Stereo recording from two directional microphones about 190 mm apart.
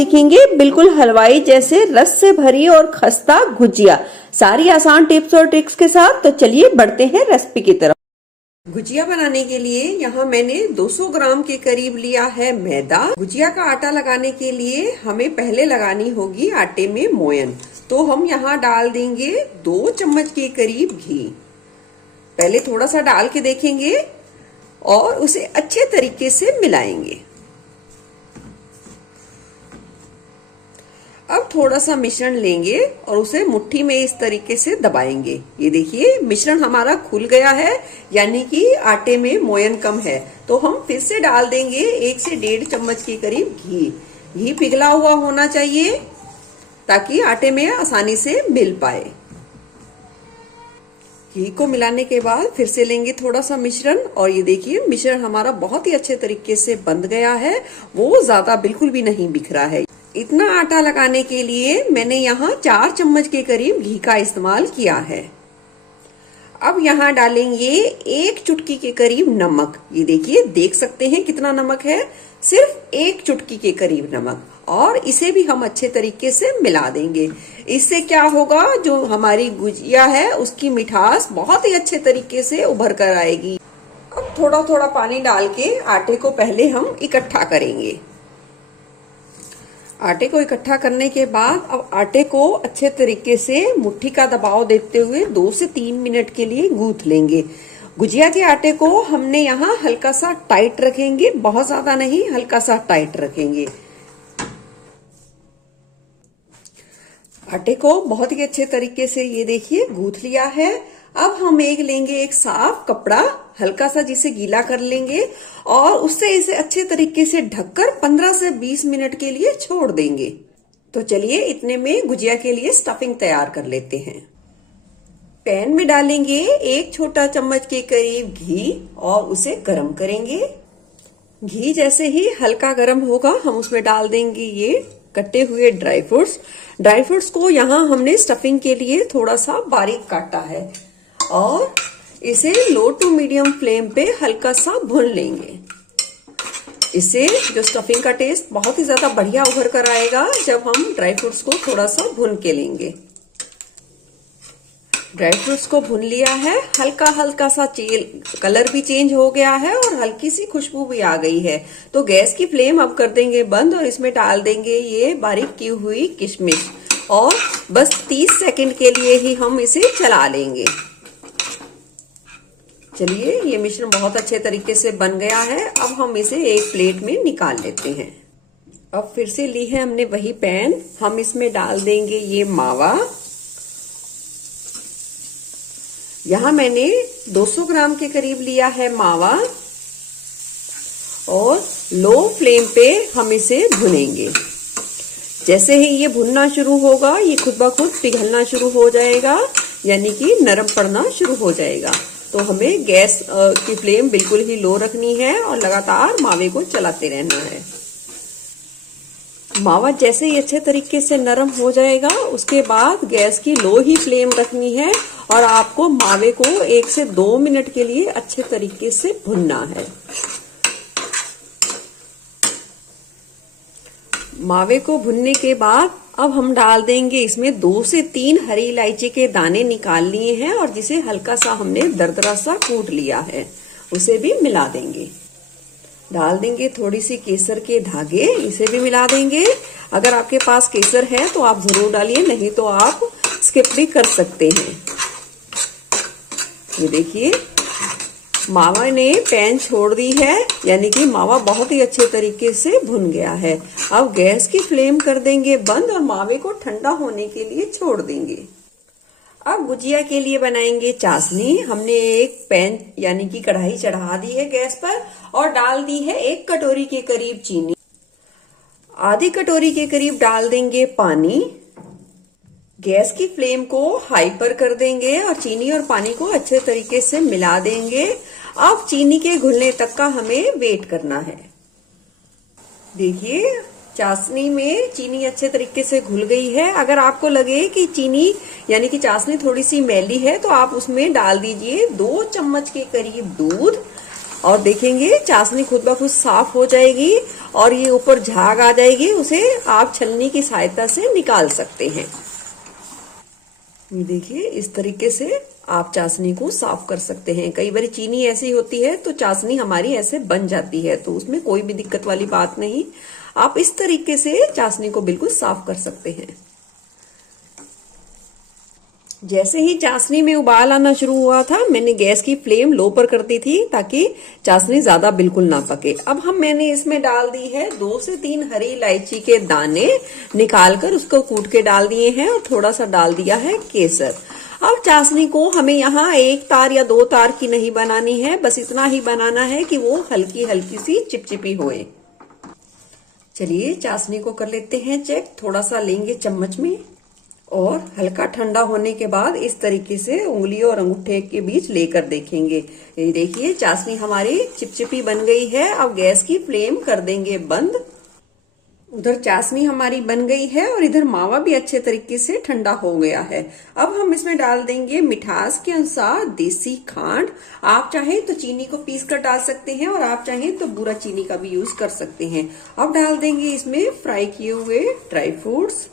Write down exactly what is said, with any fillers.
सीखेंगे बिल्कुल हलवाई जैसे रस से भरी और खस्ता गुजिया, सारी आसान टिप्स और ट्रिक्स के साथ। तो चलिए बढ़ते हैं रेसिपी की तरफ। गुजिया बनाने के लिए यहाँ मैंने दो सौ ग्राम के करीब लिया है मैदा। गुजिया का आटा लगाने के लिए हमें पहले लगानी होगी आटे में मोयन। तो हम यहाँ डाल देंगे दो चम्मच के करीब घी। पहले थोड़ा सा डाल के देखेंगे और उसे अच्छे तरीके से मिलाएंगे। अब थोड़ा सा मिश्रण लेंगे और उसे मुट्ठी में इस तरीके से दबाएंगे। ये देखिए मिश्रण हमारा खुल गया है, यानी कि आटे में मोयन कम है। तो हम फिर से डाल देंगे एक से डेढ़ चम्मच के करीब घी। घी पिघला हुआ होना चाहिए ताकि आटे में आसानी से मिल पाए। घी को मिलाने के बाद फिर से लेंगे थोड़ा सा मिश्रण और ये देखिए मिश्रण हमारा बहुत ही अच्छे तरीके से बंध गया है, वो ज्यादा बिल्कुल भी नहीं बिखरा है। इतना आटा लगाने के लिए मैंने यहाँ चार चम्मच के करीब घी का इस्तेमाल किया है। अब यहाँ डालेंगे एक चुटकी के करीब नमक। ये देखिए देख सकते हैं कितना नमक है, सिर्फ एक चुटकी के करीब नमक। और इसे भी हम अच्छे तरीके से मिला देंगे। इससे क्या होगा, जो हमारी गुजिया है उसकी मिठास बहुत ही अच्छे तरीके से उभर कर आएगी। अब थोड़ा थोड़ा पानी डाल के आटे को पहले हम इकट्ठा करेंगे। आटे को इकट्ठा करने के बाद अब आटे को अच्छे तरीके से मुट्ठी का दबाव देते हुए दो से तीन मिनट के लिए गूंथ लेंगे। गुजिया के आटे को हमने यहाँ हल्का सा टाइट रखेंगे, बहुत ज्यादा नहीं, हल्का सा टाइट रखेंगे। आटे को बहुत ही अच्छे तरीके से ये देखिए गूंथ लिया है। अब हम एक लेंगे एक साफ कपड़ा, हल्का सा जिसे गीला कर लेंगे और उससे इसे अच्छे तरीके से ढककर पंद्रह से बीस मिनट के लिए छोड़ देंगे। तो चलिए इतने में गुजिया के लिए स्टफिंग तैयार कर लेते हैं। पैन में डालेंगे एक छोटा चम्मच के करीब घी और उसे गर्म करेंगे। घी जैसे ही हल्का गर्म होगा हम उसमें डाल देंगे ये कटे हुए ड्राई फ्रूट्स। ड्राई फ्रूट्स को यहाँ हमने स्टफिंग के लिए थोड़ा सा बारीक काटा है और इसे लो टू मीडियम फ्लेम पे हल्का सा भून लेंगे। इससे जो स्टफिंग का टेस्ट बहुत ही ज्यादा बढ़िया उभर कर आएगा जब हम ड्राई फ्रूट्स को थोड़ा सा भून के लेंगे। ड्राई फ्रूट्स को भून लिया है, हल्का हल्का सा चेल कलर भी चेंज हो गया है और हल्की सी खुशबू भी आ गई है। तो गैस की फ्लेम अब कर देंगे बंद और इसमें डाल देंगे ये बारीक की हुई किशमिश और बस तीस सेकंड के लिए ही हम इसे चला लेंगे। चलिए ये मिश्रण बहुत अच्छे तरीके से बन गया है। अब हम इसे एक प्लेट में निकाल लेते हैं। अब फिर से ली है हमने वही पैन, हम इसमें डाल देंगे ये मावा। यहाँ मैंने दो सौ ग्राम के करीब लिया है मावा। और लो फ्लेम पे हम इसे भुनेंगे। जैसे ही ये भुनना शुरू होगा ये खुद ब खुद पिघलना शुरू हो जाएगा, यानी कि नरम पड़ना शुरू हो जाएगा। तो हमें गैस की फ्लेम बिल्कुल ही लो रखनी है और लगातार मावे को चलाते रहना है। मावा जैसे ही अच्छे तरीके से नरम हो जाएगा उसके बाद गैस की लो ही फ्लेम रखनी है और आपको मावे को एक से दो मिनट के लिए अच्छे तरीके से भुनना है। मावे को भुनने के बाद अब हम डाल देंगे इसमें दो से तीन हरी इलायची के दाने निकाल लिए हैं और जिसे हल्का सा हमने दरदरा सा कूट लिया है, उसे भी मिला देंगे। डाल देंगे थोड़ी सी केसर के धागे, इसे भी मिला देंगे। अगर आपके पास केसर है तो आप जरूर डालिए, नहीं तो आप स्किप भी कर सकते हैं। ये देखिए मावा ने पैन छोड़ दी है, यानी कि मावा बहुत ही अच्छे तरीके से भुन गया है। अब गैस की फ्लेम कर देंगे बंद और मावे को ठंडा होने के लिए छोड़ देंगे। अब गुजिया के लिए बनाएंगे चाशनी। हमने एक पैन यानी कि कढ़ाई चढ़ा दी है गैस पर और डाल दी है एक कटोरी के करीब चीनी। आधी कटोरी के करीब डाल देंगे पानी। गैस की फ्लेम को हाई पर कर देंगे और चीनी और पानी को अच्छे तरीके से मिला देंगे। अब चीनी के घुलने तक का हमें वेट करना है। देखिए चाशनी में चीनी अच्छे तरीके से घुल गई है। अगर आपको लगे कि चीनी यानी कि चाशनी थोड़ी सी मैली है तो आप उसमें डाल दीजिए दो चम्मच के करीब दूध और देखेंगे चाशनी खुद ब खुद साफ हो जाएगी और ये ऊपर झाग आ जाएगी, उसे आप छलनी की सहायता से निकाल सकते हैं। ये देखिए इस तरीके से आप चाशनी को साफ कर सकते हैं। कई बार चीनी ऐसी होती है तो चाशनी हमारी ऐसे बन जाती है, तो उसमें कोई भी दिक्कत वाली बात नहीं। आप इस तरीके से चाशनी को बिल्कुल साफ कर सकते हैं। जैसे ही चाशनी में उबाल आना शुरू हुआ था मैंने गैस की फ्लेम लो पर कर दी थी ताकि चाशनी ज्यादा बिल्कुल ना पके। अब हम मैंने इसमें डाल दी है दो से तीन हरी इलायची के दाने निकाल कर उसको कूट के डाल दिए हैं और थोड़ा सा डाल दिया है केसर। अब चाशनी को हमें यहाँ एक तार या दो तार की नहीं बनानी है, बस इतना ही बनाना है कि वो हल्की हल्की सी चिपचिपी होए। चलिए चाशनी को कर लेते हैं चेक। थोड़ा सा लेंगे चम्मच में और हल्का ठंडा होने के बाद इस तरीके से उंगलियों और अंगूठे के बीच लेकर देखेंगे। ये देखिए चाशनी हमारी चिपचिपी बन गई है। अब गैस की फ्लेम कर देंगे बंद। उधर चाशनी हमारी बन गई है और इधर मावा भी अच्छे तरीके से ठंडा हो गया है। अब हम इसमें डाल देंगे मिठास के अनुसार देसी खांड। आप चाहें तो चीनी को पीस कर डाल सकते हैं और आप चाहें तो बूरा चीनी का भी यूज कर सकते हैं। अब डाल देंगे इसमें फ्राई किए हुए ड्राई फ्रूट्स।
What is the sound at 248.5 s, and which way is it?
Cutlery, 40° left (ahead or behind).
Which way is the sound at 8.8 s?
50° left (ahead or behind).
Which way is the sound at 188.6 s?
45° left (ahead or behind).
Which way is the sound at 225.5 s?
40° left (ahead or behind).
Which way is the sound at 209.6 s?
35° left (ahead or behind).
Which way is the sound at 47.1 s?
50° left (ahead or behind).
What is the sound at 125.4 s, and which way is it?
A woman's voice, 45° left (ahead or behind).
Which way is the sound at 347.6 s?
45° left (ahead or behind).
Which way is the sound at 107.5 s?
40° left (ahead or behind).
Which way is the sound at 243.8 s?
40° left (ahead or behind).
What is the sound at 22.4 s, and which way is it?
A woman's voice, 50° left (ahead or behind).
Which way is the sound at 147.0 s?
45° left (ahead or behind).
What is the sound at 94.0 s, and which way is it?
Speech, 50° left (ahead or behind).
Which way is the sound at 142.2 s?
45° left (ahead or behind).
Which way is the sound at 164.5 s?
45° left (ahead or behind).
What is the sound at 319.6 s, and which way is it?
A woman's voice, 40° left (ahead or behind).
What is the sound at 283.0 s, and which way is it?
A woman's voice, 45° left (ahead or behind).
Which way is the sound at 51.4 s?
50° left (ahead or behind).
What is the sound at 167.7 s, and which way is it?
Dishes, 45° left (ahead or behind).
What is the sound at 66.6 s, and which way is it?
A woman's voice, 50° left (ahead or behind).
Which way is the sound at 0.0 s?
Centre (ahead or behind).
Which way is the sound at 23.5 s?
50° left (ahead or behind).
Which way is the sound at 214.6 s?
30° left (ahead or behind).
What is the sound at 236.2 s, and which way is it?
Speech, 45° left (ahead or behind).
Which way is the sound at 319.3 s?
25° left (ahead or behind).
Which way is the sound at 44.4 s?
50° left (ahead or behind).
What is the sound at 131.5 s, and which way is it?
A woman's voice, 40° left (ahead or behind).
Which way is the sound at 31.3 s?
50° left (ahead or behind).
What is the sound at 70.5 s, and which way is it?
A woman's voice, 55° left (ahead or behind).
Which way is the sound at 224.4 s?
45° left (ahead or behind).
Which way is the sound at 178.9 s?
40° left (ahead or behind).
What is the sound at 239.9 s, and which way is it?
Cutlery, 40° left (ahead or behind).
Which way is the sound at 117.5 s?
50° left (ahead or behind).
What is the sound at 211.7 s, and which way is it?
A woman's voice, 30° left (ahead or behind).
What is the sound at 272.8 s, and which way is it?
A woman's voice, 40° left (ahead or behind).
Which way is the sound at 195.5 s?
40° left (ahead or behind).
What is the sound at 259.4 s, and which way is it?
A woman's voice, 40° left (ahead or behind).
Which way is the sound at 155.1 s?
45° left (ahead or behind).